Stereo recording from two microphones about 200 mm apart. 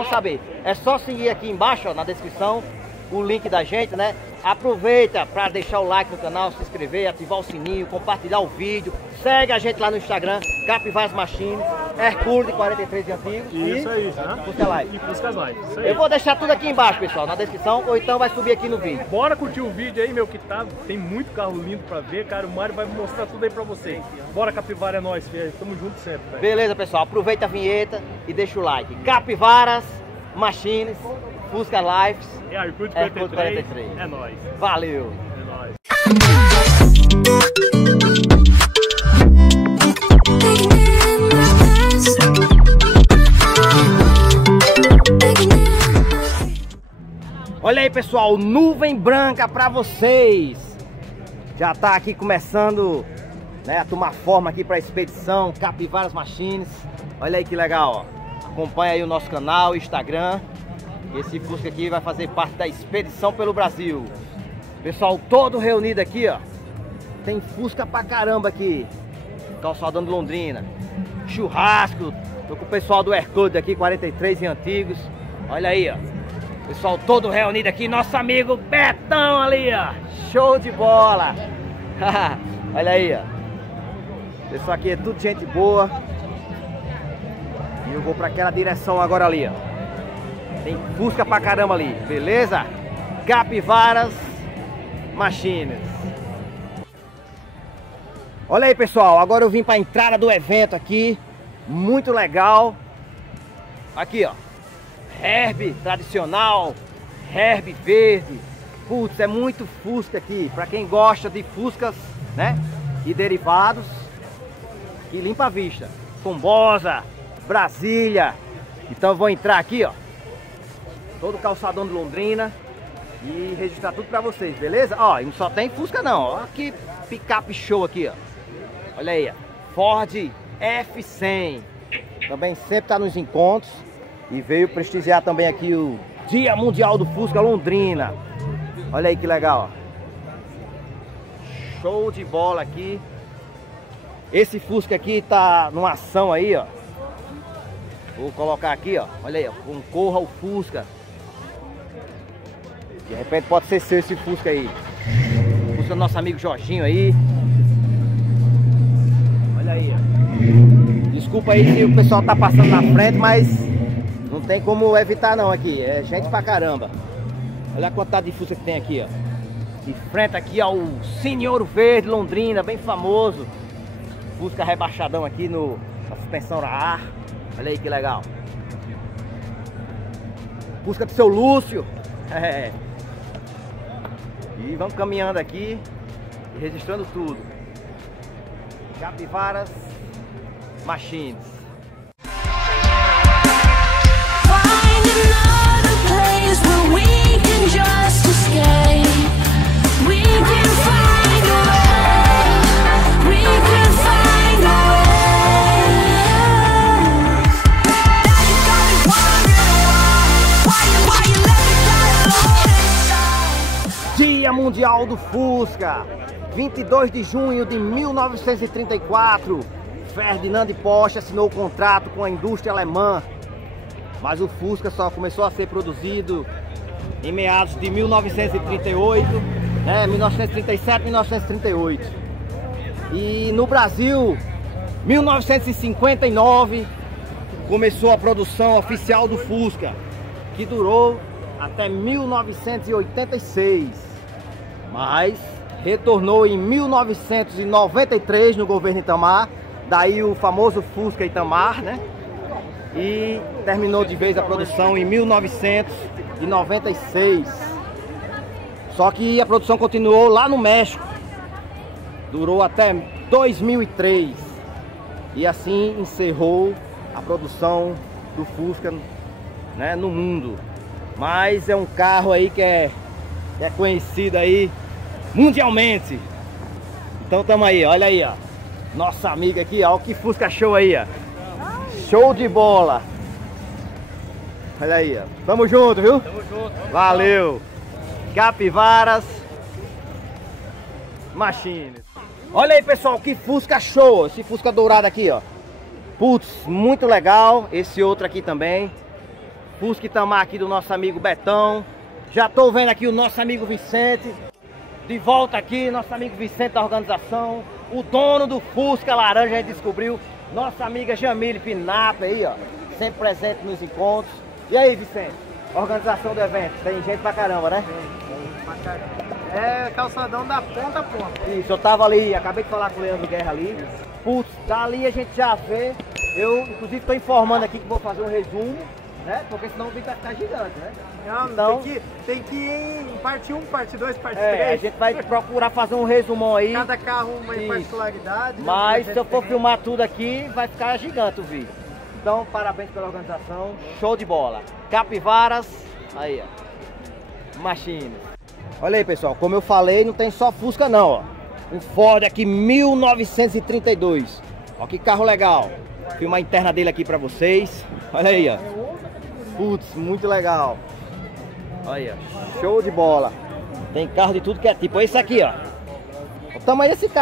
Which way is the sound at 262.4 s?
30° right (ahead or behind).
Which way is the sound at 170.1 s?
5° right (ahead or behind).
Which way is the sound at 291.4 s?
10° right (ahead or behind).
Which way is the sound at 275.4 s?
35° right (ahead or behind).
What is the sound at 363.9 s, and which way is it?
Speech, 30° right (ahead or behind).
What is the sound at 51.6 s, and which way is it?
A man's voice, 15° right (ahead or behind).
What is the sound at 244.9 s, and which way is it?
Speech, 25° right (ahead or behind).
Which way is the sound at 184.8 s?
5° right (ahead or behind).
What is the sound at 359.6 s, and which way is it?
Speech, 25° right (ahead or behind).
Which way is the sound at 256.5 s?
25° right (ahead or behind).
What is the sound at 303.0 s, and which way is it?
A man's voice, 55° right (ahead or behind).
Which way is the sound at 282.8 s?
25° right (ahead or behind).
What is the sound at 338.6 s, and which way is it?
Speech, 10° left (ahead or behind).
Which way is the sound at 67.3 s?
20° right (ahead or behind).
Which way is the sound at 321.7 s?
15° left (ahead or behind).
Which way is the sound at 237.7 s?
45° right (ahead or behind).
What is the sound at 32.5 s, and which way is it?
A man's voice, 5° right (ahead or behind).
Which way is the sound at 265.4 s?
25° right (ahead or behind).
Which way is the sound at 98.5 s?
15° right (ahead or behind).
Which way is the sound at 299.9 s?
5° right (ahead or behind).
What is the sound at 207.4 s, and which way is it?
Music, centre (ahead or behind).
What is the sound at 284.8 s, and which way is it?
A man's voice, 20° right (ahead or behind).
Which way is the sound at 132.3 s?
20° right (ahead or behind).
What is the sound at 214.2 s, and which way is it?
Speech, 20° right (ahead or behind).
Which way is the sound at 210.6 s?
Centre (ahead or behind).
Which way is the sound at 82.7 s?
10° left (ahead or behind).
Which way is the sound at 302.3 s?
15° right (ahead or behind).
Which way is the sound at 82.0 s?
5° right (ahead or behind).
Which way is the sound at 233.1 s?
25° right (ahead or behind).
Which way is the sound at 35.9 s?
Centre (ahead or behind).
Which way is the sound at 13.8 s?
20° right (ahead or behind).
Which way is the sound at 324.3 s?
10° left (ahead or behind).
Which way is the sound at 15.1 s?
15° right (ahead or behind).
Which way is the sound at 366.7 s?
25° right (ahead or behind).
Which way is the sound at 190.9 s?
5° right (ahead or behind).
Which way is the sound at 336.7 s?
10° right (ahead or behind).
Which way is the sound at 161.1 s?
30° right (ahead or behind).